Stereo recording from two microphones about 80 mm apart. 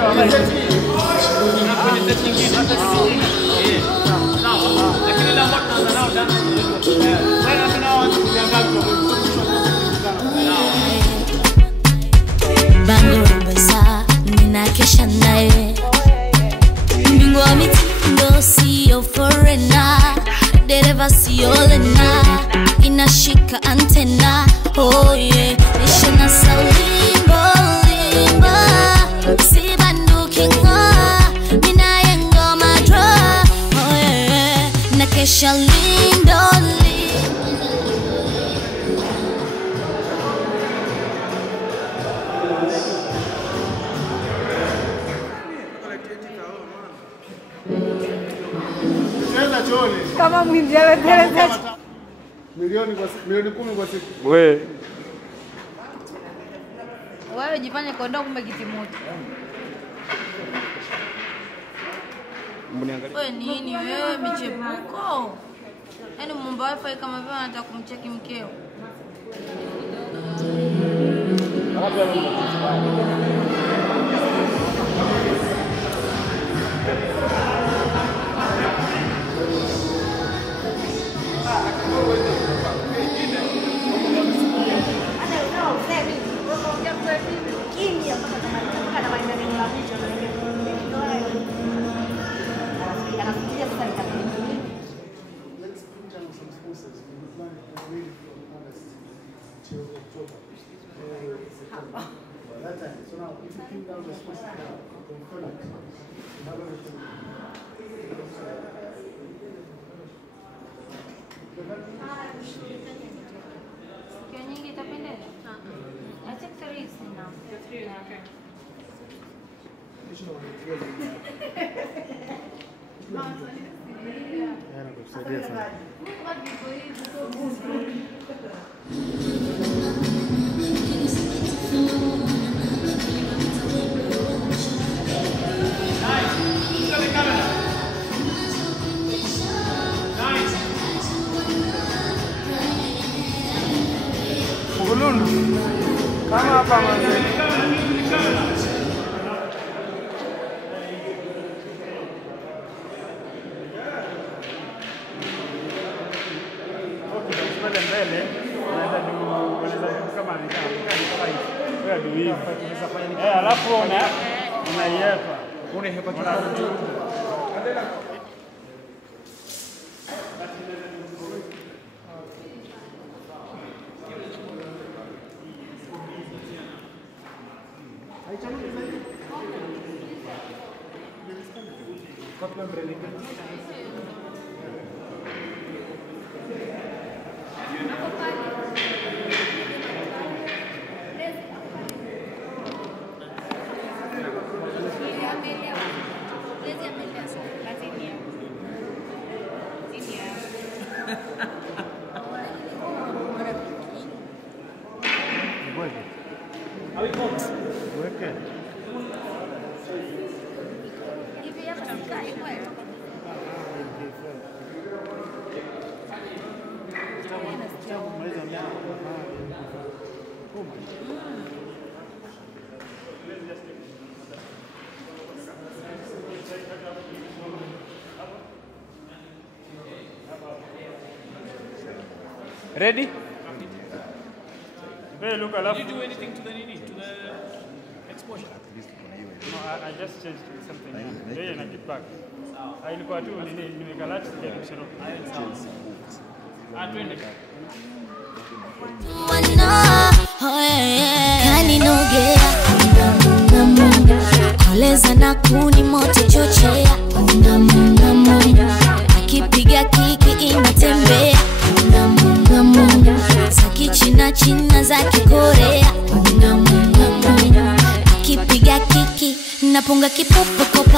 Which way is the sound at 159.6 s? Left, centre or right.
Left.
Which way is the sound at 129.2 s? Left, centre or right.
Centre.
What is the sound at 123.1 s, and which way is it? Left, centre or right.
Speech, left.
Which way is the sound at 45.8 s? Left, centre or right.
Centre.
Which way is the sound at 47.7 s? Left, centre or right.
Centre.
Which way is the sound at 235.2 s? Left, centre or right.
Left.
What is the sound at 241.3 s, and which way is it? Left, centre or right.
A man's voice, centre.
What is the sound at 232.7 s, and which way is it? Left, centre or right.
A man's voice, left.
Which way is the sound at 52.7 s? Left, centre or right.
Left.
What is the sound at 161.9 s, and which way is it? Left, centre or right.
Speech, left.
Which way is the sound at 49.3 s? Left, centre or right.
Left.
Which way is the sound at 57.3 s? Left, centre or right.
Centre.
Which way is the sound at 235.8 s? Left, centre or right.
Centre.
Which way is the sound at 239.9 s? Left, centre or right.
Centre.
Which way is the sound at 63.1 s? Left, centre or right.
Centre.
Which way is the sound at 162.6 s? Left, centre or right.
Centre.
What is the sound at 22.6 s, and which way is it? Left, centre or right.
Music, centre.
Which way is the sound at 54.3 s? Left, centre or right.
Centre.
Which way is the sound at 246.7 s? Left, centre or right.
Centre.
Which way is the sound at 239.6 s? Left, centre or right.
Centre.